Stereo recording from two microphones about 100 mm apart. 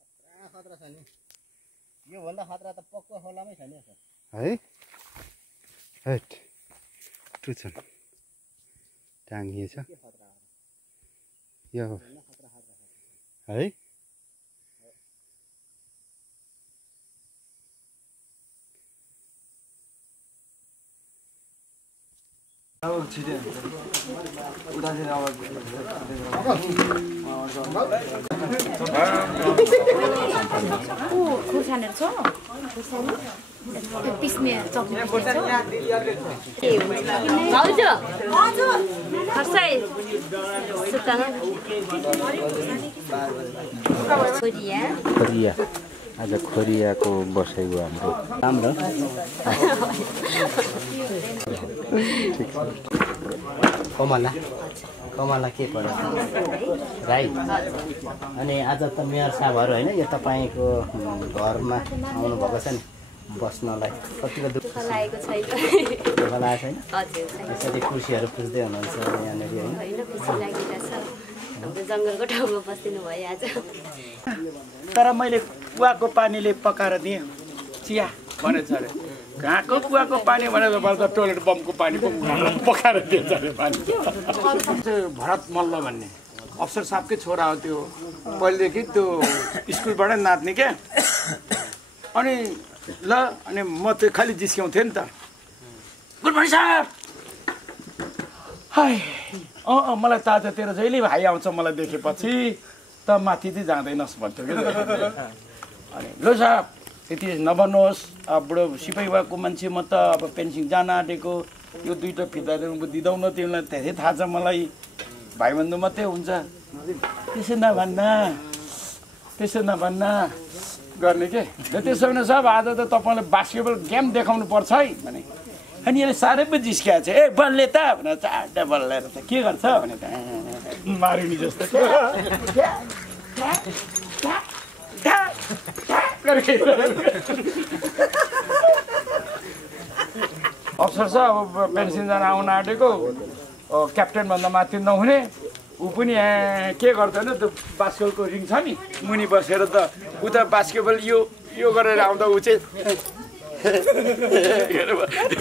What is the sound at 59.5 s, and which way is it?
Speech, 50° left (ahead or behind).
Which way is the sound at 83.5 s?
40° right (ahead or behind).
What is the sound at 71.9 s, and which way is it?
A man's voice, 5° left (ahead or behind).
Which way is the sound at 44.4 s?
5° left (ahead or behind).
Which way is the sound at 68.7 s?
15° left (ahead or behind).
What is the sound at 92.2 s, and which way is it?
Speech, 5° right (ahead or behind).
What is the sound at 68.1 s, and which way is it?
Speech, 35° left (ahead or behind).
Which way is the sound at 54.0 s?
45° left (ahead or behind).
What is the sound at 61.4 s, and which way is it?
Speech, 40° left (ahead or behind).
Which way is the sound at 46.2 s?
45° left (ahead or behind).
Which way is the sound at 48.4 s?
75° left (ahead or behind).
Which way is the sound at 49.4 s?
15° left (ahead or behind).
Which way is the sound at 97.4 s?
45° left (ahead or behind).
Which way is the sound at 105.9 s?
5° right (ahead or behind).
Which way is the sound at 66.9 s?
Centre (ahead or behind).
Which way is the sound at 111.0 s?
Centre (ahead or behind).